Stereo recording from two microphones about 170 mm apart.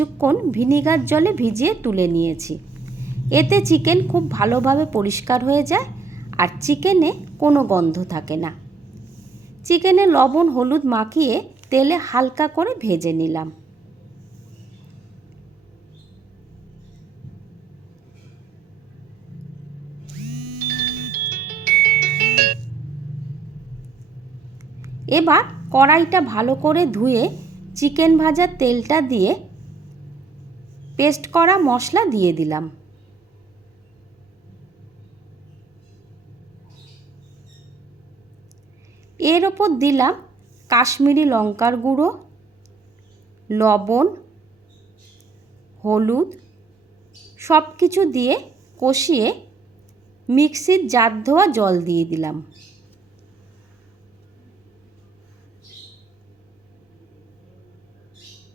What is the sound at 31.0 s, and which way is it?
A woman's voice, 20° right (ahead or behind).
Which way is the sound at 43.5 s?
15° right (ahead or behind).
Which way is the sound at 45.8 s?
15° right (ahead or behind).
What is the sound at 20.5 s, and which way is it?
Music, 55° right (ahead or behind).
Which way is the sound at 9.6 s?
15° right (ahead or behind).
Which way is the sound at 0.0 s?
10° right (ahead or behind).